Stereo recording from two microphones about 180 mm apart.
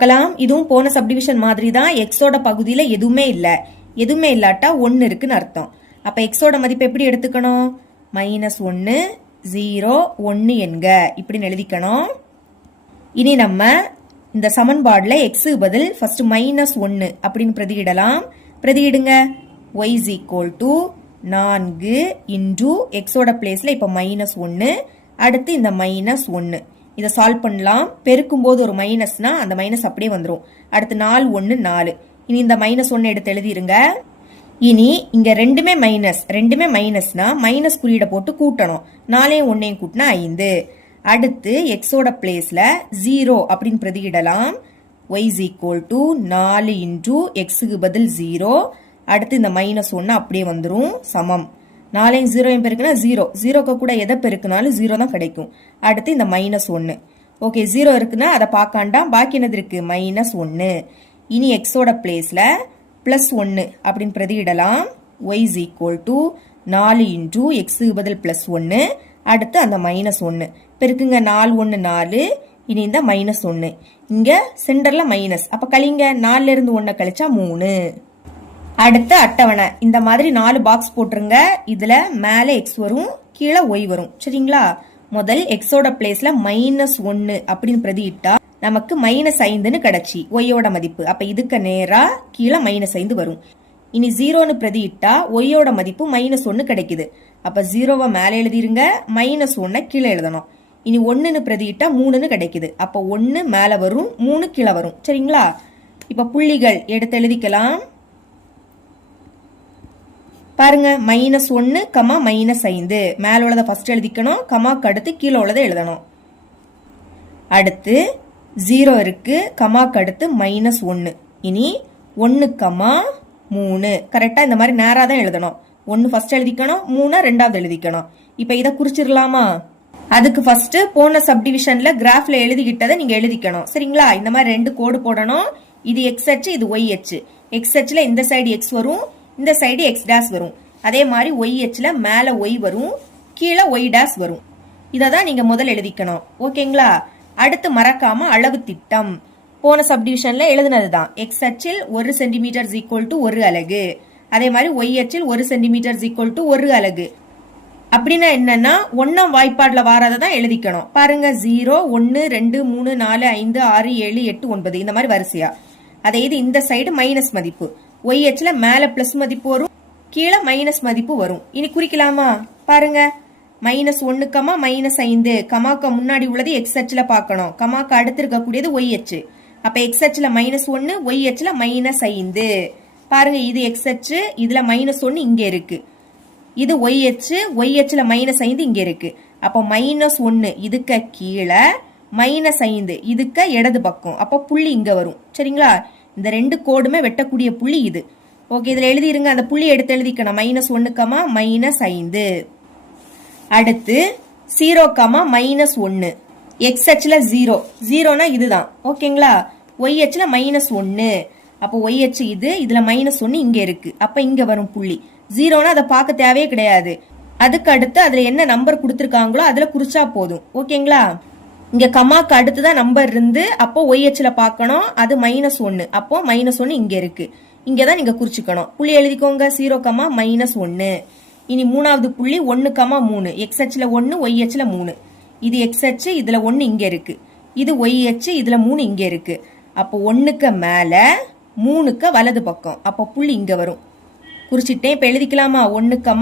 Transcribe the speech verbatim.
பார்க்கலாம். இதுவும் போன சப்டிவிஷன் மாதிரி தான். எக்ஸோட பகுதியில எதுவுமே இல்லை, எதுவுமே இல்லாட்டா ஒன்னு இருக்குன்னு அர்த்தம். அப்ப எக்ஸோட மதிப்பு எப்படி எடுத்துக்கணும்? மைனஸ் ஒன்னு ஜீரோ ஒன்னு என்க இப்படின்னு எழுதிக்கணும். இனி நம்ம இந்த சமன்பாடுல எக்ஸு பதில் ஃபர்ஸ்ட் மைனஸ் ஒன்னு அப்படின்னு பிரதியிடலாம். பிரதியிடுங்க. ஒய் இஸ் ஈக்குவல் டு நான்கு இன்டூ எக்ஸோட பிளேஸ்ல இப்ப மைனஸ் ஒன்னு, அடுத்து இந்த மைனஸ் ஒன்னு. இதை சால்வ் பண்ணலாம். பெருக்கும் போது ஒரு மைனஸ்னா அந்த மைனஸ் அப்படியே வந்துடும். அடுத்து நாலு ஒன்னு நாலு. இனி இந்த மைனஸ் ஒன்னு எடுத்து எழுதிருங்க. இனி இங்க ரெண்டுமே மைனஸ், ரெண்டுமே மைனஸ்னா மைனஸ் குறியீட போட்டு கூட்டணும். நாலையும் ஒன்னையும் கூட்டினா ஐந்து. அடுத்து எக்ஸோட பிளேஸ்ல ஜீரோ அப்படின்னு பிரதியிடலாம். ஒய் இஸ் ஈக்குவல் டு நாலு இன்டூ எக்ஸுக்கு பதில் ஜீரோ, அடுத்து இந்த மைனஸ் ஒன்னு அப்படியே வந்துடும் சமம். நாலையும் ஜீரோயும் பெருக்குனா ஜீரோ, ஜீரோக்கு கூட எதை பெருக்குனாலும் ஜீரோ தான் கிடைக்கும். அடுத்து இந்த மைனஸ் ஒன்னு. ஓகே, ஜீரோ இருக்குன்னா அதை பார்க்காண்டா, பாக்கி என்னது இருக்கு? மைனஸ் ஒன்னு. இனி எக்ஸோட பிளேஸ்ல பிளஸ் ஒன்னு அப்படின்னு பிரதியிடலாம். ஒய் இஸ் ஈக்குவல் டு நாலு இன்டூ எக்ஸுக்கு பதில் பிளஸ் ஒன்னு, அடுத்து அந்த மைனஸ் ஒன்னு. பெருக்குங்க. நாலு ஒன்னு நாலு, இனி இந்த மைனஸ் ஒன்னு. இங்க சென்டர்ல மைனஸ், அப்ப கழிங்க. நாலுல இருந்து ஒன்ன கழிச்சா மூணு. அடுத்த அட்டவணை இந்த மாதிரி நாலு பாக்ஸ் போட்டுருங்க. இதுல மேல எக்ஸ் வரும், கீழே ஒய் வரும். சரிங்களா? முதல் எக்ஸோட பிளேஸ்ல மைனஸ் ஒன்னு அப்படின்னு பிரதியிட்டா நமக்கு மைனஸ் ஐந்துன்னு கிடைச்சி ஒய்யோட மதிப்பு. அப்ப இதுக்கு நேரா கீழே மைனஸ் ஐந்து வரும். இனி ஜீரோன்னு பிரதியிட்டா ஒய்யோட மதிப்பு மைனஸ் ஒன்னு கிடைக்குது. அப்ப ஜீரோவை மேல எழுதிருங்க, மைனஸ் ஒன்ன கீழே எழுதணும். இனி ஒன்னுன்னு பிரதியிட்டா மூணுன்னு கிடைக்குது. அப்ப ஒன்னு மேல வரும், மூணு கீழே வரும். சரிங்களா? இப்ப புள்ளிகள் எடுத்து எழுதிக்கலாம். பாருங்க, மைனஸ் ஒன்னு கமா மைனஸ் ஐந்து. மேல உள்ளதை ஃபர்ஸ்ட் எழுதிக்கணும், கமாக்கு அடுத்து கீழே உள்ளதை எழுதணும். அடுத்து ஜீரோ இருக்கு, கமாக்கு அடுத்து மைனஸ் ஒன்னு. இனி ஒன்னு கமா மூணு. கரெக்டா இந்த மாதிரி நேரா தான் எழுதணும். ஒன்னு ஃபர்ஸ்ட் எழுதிக்கணும், மூணா ரெண்டாவது எழுதிக்கணும். இப்ப இதை குறிச்சிடலாமா? அதுக்கு ஃபர்ஸ்ட் போன சப்டிவிஷன்ல கிராஃப்ல எழுதிக்கிட்டதை நீங்க எழுதிக்கணும். சரிங்களா? இந்த மாதிரி ரெண்டு கோடு போடணும். இது எக்ஸ் அச்சு, இது ஒய் அச்சு. எக்ஸ் அச்சுல இந்த சைடு எக்ஸ் வரும், இந்த சைடு எக்ஸ் டேஷ் வரும். அதே மாதிரி ஒய் அச்சுல மேல ஒய் வரும், கீழே ஒய் டேஷ் வரும். இததான் நீங்க முதல்ல எழுதிக்கணும். ஓகேங்களா? அடுத்து மறக்காம அளவு திட்டம் போன சப்டிவிஷன்ல எழுதுனதுதான். எக்ஸ் அச்சில் ஒரு சென்டிமீட்டர் ஈக்குவல் டு ஒரு அலகு. அதே மாதிரி ஒய் அச்சில் ஒரு சென்டிமீட்டர் ஈக்குவல் டு ஒரு அலகு. அப்படின்னா என்னன்னா ஒன்னாம் வாய்ப்பாடுல வாரதான் எழுதிக்கணும். பாருங்க, ஜீரோ ஒன்னு ரெண்டு மூணு நாலு ஐந்து ஆறு ஏழு எட்டு ஒன்பது இந்த மாதிரி வரிசையா. அதே இது இந்த சைடு மைனஸ் மதிப்பு. ஒய் அச்சுல மேல பிளஸ் மதிப்பு வரும், கீழே மைனஸ் மதிப்பு வரும். இனி குறிக்கலாமா? பாருங்க, மைனஸ் ஒன்னு கமா மைனஸ் ஐந்து. கமாக்கு முன்னாடி உள்ளது எக்ஸ் அச்சுல பாக்கணும், கமாக்கு அடுத்து இருக்கக்கூடியது ஒய் அச்சு. அப்ப எக்ஸ் அச்சுல மைனஸ் ஒன்னு, ஒய் அச்சுல மைனஸ் ஐந்து. பாருங்க, இது எக்ஸ் அச்சு, இதுல மைனஸ் ஒன்னு இங்க இருக்கு. இது ஒய் அச்சு, ஒய் அச்சுல மைனஸ் ஐந்து இங்க இருக்கு. அப்ப மைனஸ் ஒன்னு இதுக்க கீழே, மைனஸ் ஐந்து இதுக்க இடது பக்கம். அப்ப புள்ளி இங்க வரும். சரிங்களா? இந்த ரெண்டு கோடுமே வெட்டக்கூடிய புள்ளி இது. ஓகே, இதுல எழுதிருங்க. அந்த புள்ளி எடுத்து எழுதிக்கணும். மைனஸ் ஒன்னு கமா மைனஸ் ஐந்து. அடுத்து ஜீரோ கமா மைனஸ் ஒன்னு. எக்ஸ் அச்சுல ஜீரோ, ஜீரோனா இதுதான். ஓகேங்களா? ஒய் அச்சுல மைனஸ் ஒன்னு. அப்போ ஒய் அச்சு இது, இதுல மைனஸ் ஒன்னு இங்க இருக்கு. அப்ப இங்க வரும் புள்ளி. ஜீரோனா அதை பார்க்க தேவையே கிடையாது. அதுக்கு அடுத்து அதுல என்ன நம்பர் கொடுத்திருக்காங்களோ அதுல குறிச்சா போதும். ஓகேங்களா? இங்க கமாக்கு அடுத்துதான் நம்பர் இருந்து, அப்போ ஒய் அச்சுல பாக்கணும். அது மைனஸ் ஒன்னு. அப்போ மைனஸ் ஒன்னு இங்க இருக்கு. இங்கதான் நீங்க குறிச்சுக்கணும். புள்ளி எழுதிக்கோங்க. ஜீரோ கமா மைனஸ் ஒன்னு. இனி மூணாவது புள்ளி ஒன்னு கமா மூணு. எக்ஸ் அச்சுல ஒன்னு, ஒய் அச்சுல மூணு. இது எக்ஸ் அச்சு, இதுல ஒன்னு இங்க இருக்கு. இது ஒய் அச்சு, இதுல மூணு இங்க இருக்கு. அப்போ ஒன்னுக்கு மேல மூணுக்கு வலது பக்கம். அப்போ புள்ளி இங்க வரும். குறிச்சிட்டேன். இப்ப எழுதிக்கலாமா? ஒன்னு கமா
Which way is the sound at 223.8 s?
40° left (ahead or behind).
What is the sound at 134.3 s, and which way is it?
A woman's voice, 40° left (ahead or behind).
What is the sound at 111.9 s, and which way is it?
Speech, 40° left (ahead or behind).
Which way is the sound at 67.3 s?
40° left (ahead or behind).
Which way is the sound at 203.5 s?
45° left (ahead or behind).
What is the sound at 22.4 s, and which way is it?
Speech, 45° left (ahead or behind).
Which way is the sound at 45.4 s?
40° left (ahead or behind).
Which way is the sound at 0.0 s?
40° left (ahead or behind).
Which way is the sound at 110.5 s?
40° left (ahead or behind).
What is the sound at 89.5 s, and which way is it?
A woman's voice, 40° left (ahead or behind).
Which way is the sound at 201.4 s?
40° left (ahead or behind).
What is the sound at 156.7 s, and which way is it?
A woman's voice, 45° left (ahead or behind).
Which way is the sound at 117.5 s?
40° left (ahead or behind).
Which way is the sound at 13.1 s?
45° left (ahead or behind).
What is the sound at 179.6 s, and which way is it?
A woman's voice, 45° left (ahead or behind).